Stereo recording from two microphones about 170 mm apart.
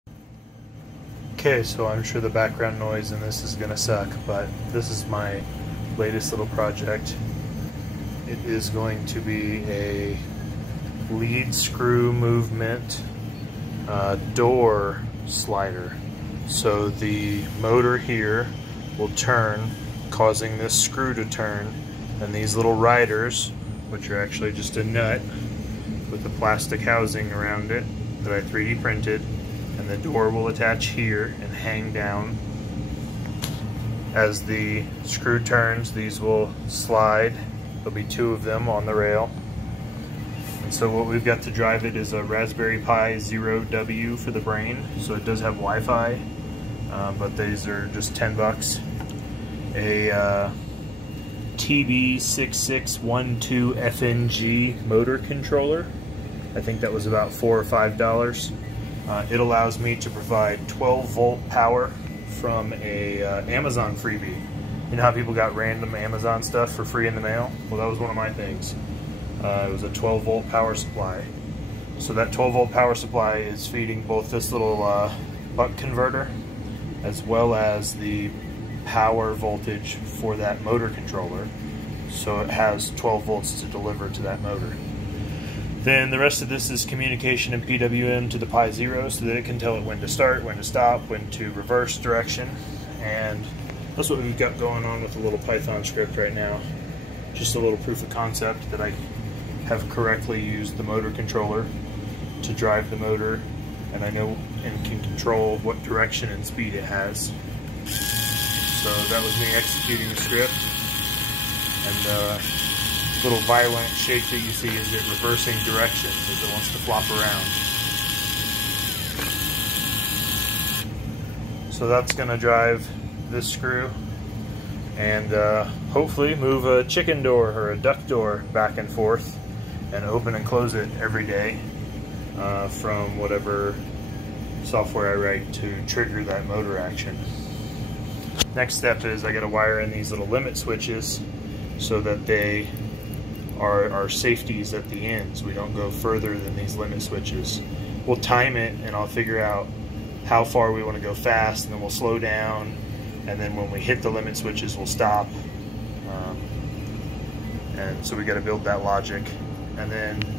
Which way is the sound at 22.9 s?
5° right (ahead or behind).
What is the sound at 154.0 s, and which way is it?
Speech, 20° right (ahead or behind).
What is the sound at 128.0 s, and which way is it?
Speech, 10° right (ahead or behind).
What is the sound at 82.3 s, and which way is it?
Speech, 10° right (ahead or behind).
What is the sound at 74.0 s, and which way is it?
Speech, 15° right (ahead or behind).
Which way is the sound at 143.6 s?
15° right (ahead or behind).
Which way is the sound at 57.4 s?
30° right (ahead or behind).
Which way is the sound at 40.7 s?
10° right (ahead or behind).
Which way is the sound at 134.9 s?
25° right (ahead or behind).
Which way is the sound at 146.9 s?
40° right (ahead or behind).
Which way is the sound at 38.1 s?
15° right (ahead or behind).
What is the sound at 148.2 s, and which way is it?
Speech, 15° right (ahead or behind).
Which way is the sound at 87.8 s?
25° right (ahead or behind).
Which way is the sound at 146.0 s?
20° right (ahead or behind).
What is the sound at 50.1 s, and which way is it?
Speech, 15° right (ahead or behind).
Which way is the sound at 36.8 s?
5° right (ahead or behind).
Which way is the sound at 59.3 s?
20° right (ahead or behind).